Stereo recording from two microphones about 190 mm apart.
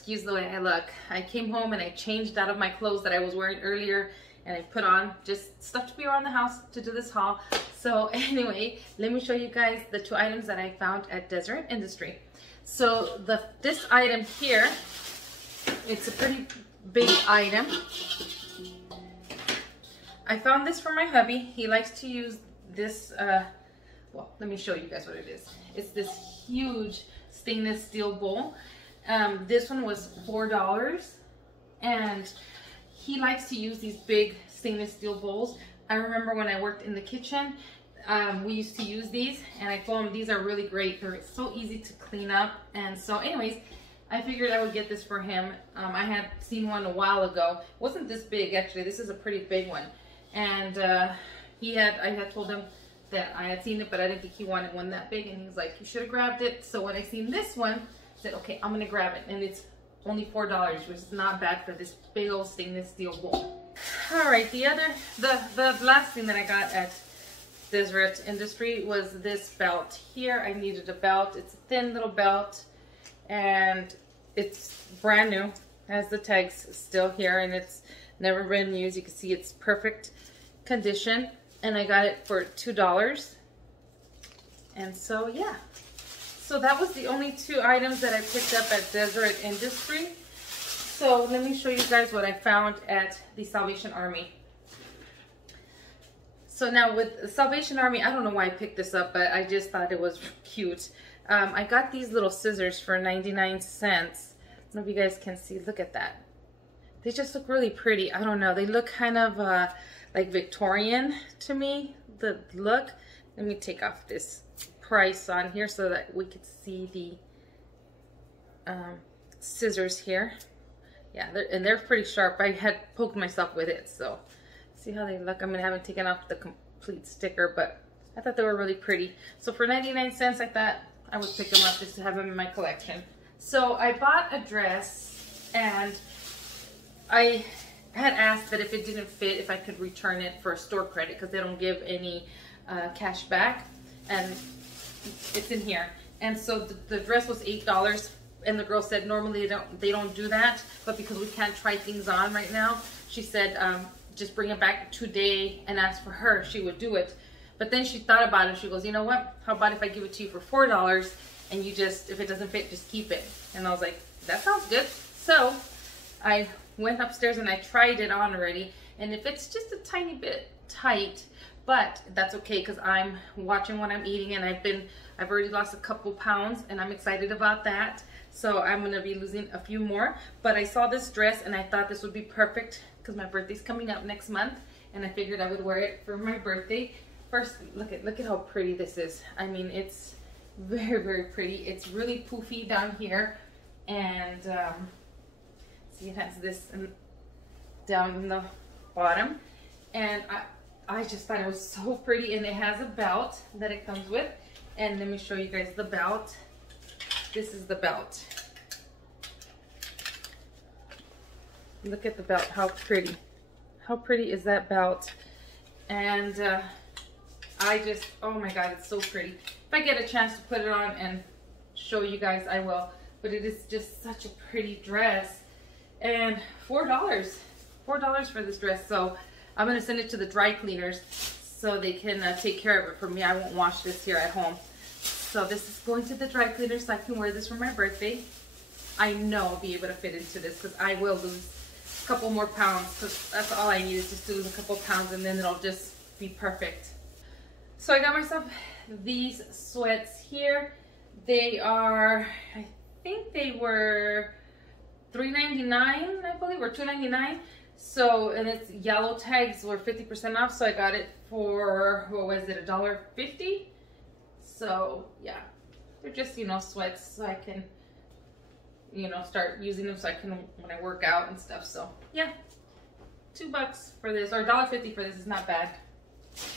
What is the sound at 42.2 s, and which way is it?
Speech, 10° right (ahead or behind).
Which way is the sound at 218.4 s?
Centre (ahead or behind).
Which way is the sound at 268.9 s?
5° right (ahead or behind).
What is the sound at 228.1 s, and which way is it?
A woman's voice, 5° right (ahead or behind).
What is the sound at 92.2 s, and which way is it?
A woman's voice, 5° right (ahead or behind).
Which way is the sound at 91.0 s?
10° right (ahead or behind).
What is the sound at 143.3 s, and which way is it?
Speech, centre (ahead or behind).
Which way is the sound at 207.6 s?
Centre (ahead or behind).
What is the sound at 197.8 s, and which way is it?
Speech, 15° right (ahead or behind).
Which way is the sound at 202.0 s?
5° right (ahead or behind).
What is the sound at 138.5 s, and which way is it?
Speech, centre (ahead or behind).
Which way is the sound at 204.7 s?
Centre (ahead or behind).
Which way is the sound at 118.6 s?
Centre (ahead or behind).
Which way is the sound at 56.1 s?
10° right (ahead or behind).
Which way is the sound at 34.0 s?
Centre (ahead or behind).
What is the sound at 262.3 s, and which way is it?
A woman's voice, 5° right (ahead or behind).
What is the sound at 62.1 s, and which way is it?
Speech, 5° right (ahead or behind).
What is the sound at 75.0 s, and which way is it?
Speech, 5° left (ahead or behind).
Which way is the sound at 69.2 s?
Centre (ahead or behind).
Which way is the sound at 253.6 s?
5° right (ahead or behind).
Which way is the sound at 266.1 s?
Centre (ahead or behind).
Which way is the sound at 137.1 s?
Centre (ahead or behind).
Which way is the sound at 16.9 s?
5° right (ahead or behind).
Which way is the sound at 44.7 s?
5° right (ahead or behind).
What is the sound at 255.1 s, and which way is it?
A woman's voice, centre (ahead or behind).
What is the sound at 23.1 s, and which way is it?
A woman's voice, centre (ahead or behind).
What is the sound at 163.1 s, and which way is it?
A woman's voice, 5° right (ahead or behind).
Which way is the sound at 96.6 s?
5° right (ahead or behind).